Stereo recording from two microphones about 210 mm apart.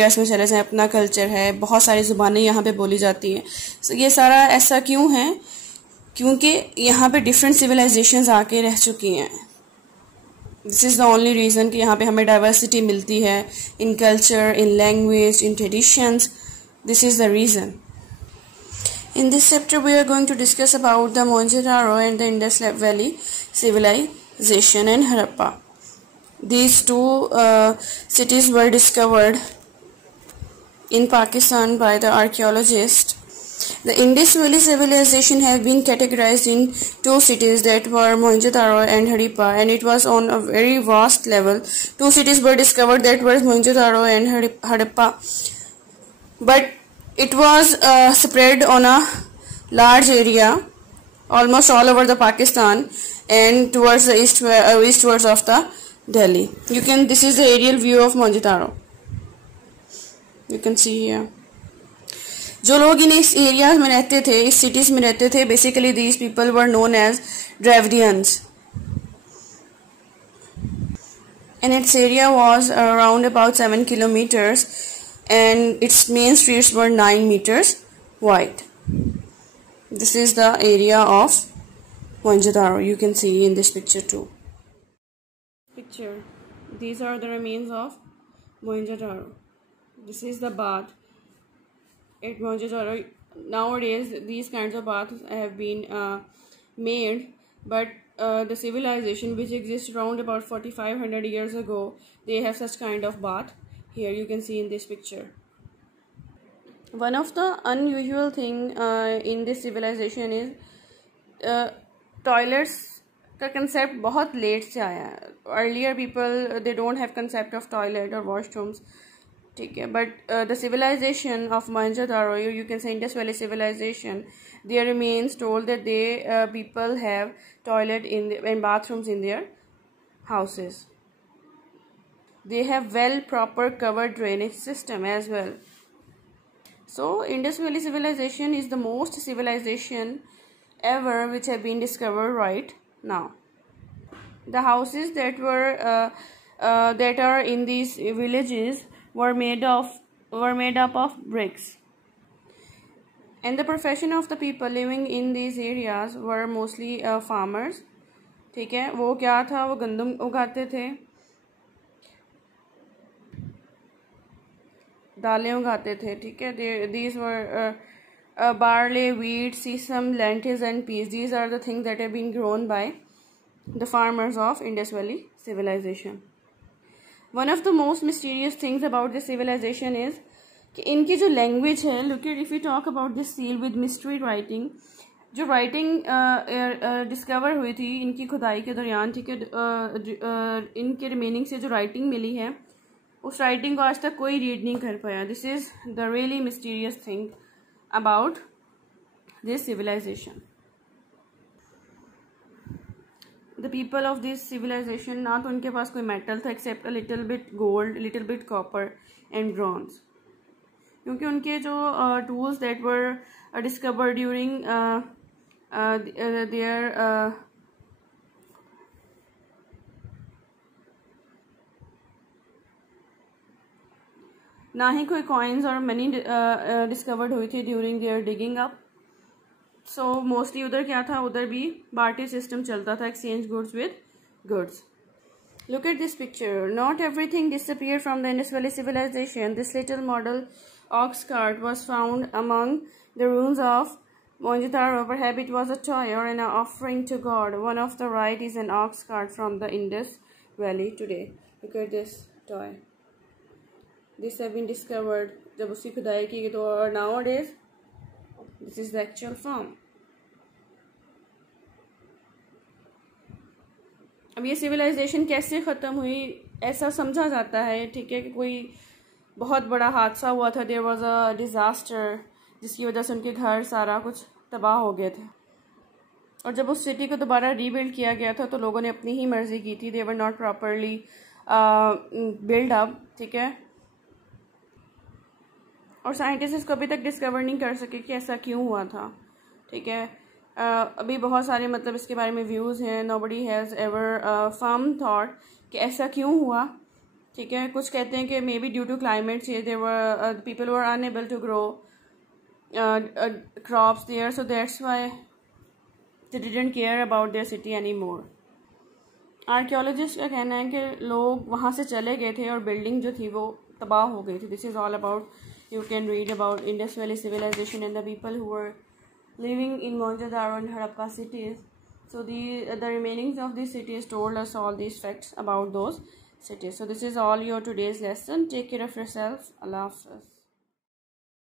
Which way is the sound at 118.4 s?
10° right (ahead or behind).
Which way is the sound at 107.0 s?
15° right (ahead or behind).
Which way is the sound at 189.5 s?
15° right (ahead or behind).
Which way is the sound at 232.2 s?
15° right (ahead or behind).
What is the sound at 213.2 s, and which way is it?
A woman's voice, 15° right (ahead or behind).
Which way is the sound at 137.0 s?
15° right (ahead or behind).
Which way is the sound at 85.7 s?
30° right (ahead or behind).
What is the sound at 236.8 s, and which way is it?
A woman's voice, 15° right (ahead or behind).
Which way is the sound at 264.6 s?
15° right (ahead or behind).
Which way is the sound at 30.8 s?
20° right (ahead or behind).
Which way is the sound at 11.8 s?
15° right (ahead or behind).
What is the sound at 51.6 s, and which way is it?
A woman's voice, 10° right (ahead or behind).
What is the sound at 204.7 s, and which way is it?
Speech, 15° right (ahead or behind).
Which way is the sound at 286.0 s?
10° right (ahead or behind).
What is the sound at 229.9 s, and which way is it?
A woman's voice, 15° right (ahead or behind).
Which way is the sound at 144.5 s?
15° right (ahead or behind).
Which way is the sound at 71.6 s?
15° right (ahead or behind).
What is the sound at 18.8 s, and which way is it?
Speech, 20° right (ahead or behind).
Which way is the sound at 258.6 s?
25° right (ahead or behind).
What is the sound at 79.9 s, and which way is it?
Speech, 15° right (ahead or behind).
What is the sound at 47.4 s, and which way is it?
A woman's voice, 10° right (ahead or behind).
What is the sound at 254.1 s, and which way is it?
A woman's voice, 15° right (ahead or behind).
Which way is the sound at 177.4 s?
10° right (ahead or behind).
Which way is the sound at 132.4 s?
15° right (ahead or behind).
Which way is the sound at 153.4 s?
15° right (ahead or behind).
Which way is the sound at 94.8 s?
25° right (ahead or behind).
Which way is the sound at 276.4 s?
20° right (ahead or behind).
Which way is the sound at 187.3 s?
15° right (ahead or behind).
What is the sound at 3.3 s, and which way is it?
Speech, 20° right (ahead or behind).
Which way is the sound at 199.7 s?
15° right (ahead or behind).